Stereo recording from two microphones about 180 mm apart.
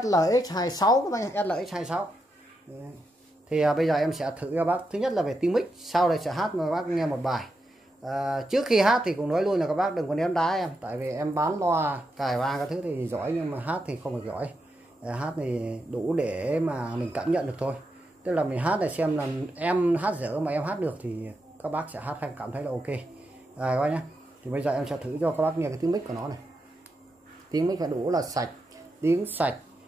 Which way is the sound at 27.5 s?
20° right (ahead or behind).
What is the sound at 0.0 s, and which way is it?
A woman's voice, 20° left (ahead or behind).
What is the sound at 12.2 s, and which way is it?
Speech, centre (ahead or behind).